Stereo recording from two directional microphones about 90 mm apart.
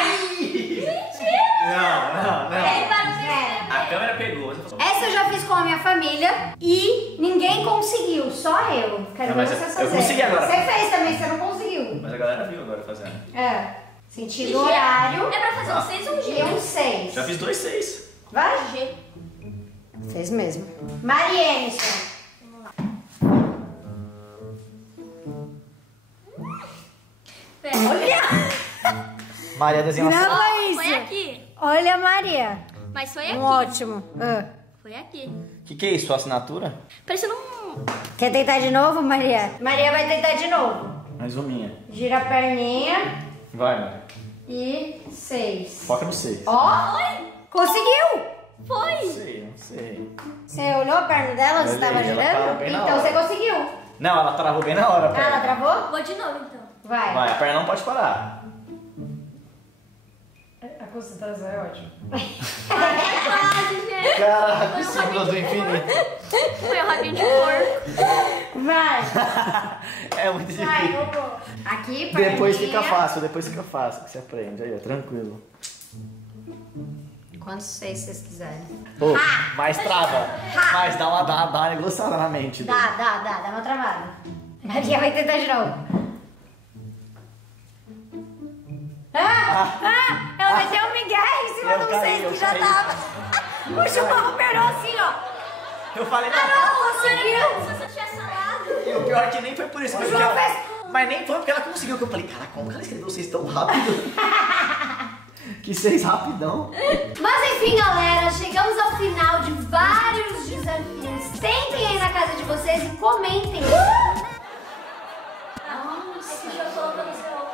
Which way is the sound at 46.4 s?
20° left (ahead or behind).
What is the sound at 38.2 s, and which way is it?
A woman's voice, 25° left (ahead or behind).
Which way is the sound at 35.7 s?
15° right (ahead or behind).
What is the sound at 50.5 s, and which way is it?
A woman's voice, 30° left (ahead or behind).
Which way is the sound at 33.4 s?
35° left (ahead or behind).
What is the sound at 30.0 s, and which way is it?
A woman's voice, 30° left (ahead or behind).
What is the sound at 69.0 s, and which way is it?
Speech, 35° right (ahead or behind).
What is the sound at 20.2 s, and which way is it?
A woman's voice, 35° left (ahead or behind).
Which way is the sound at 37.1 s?
5° right (ahead or behind).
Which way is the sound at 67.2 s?
35° left (ahead or behind).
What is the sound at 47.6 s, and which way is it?
A child's voice, 25° left (ahead or behind).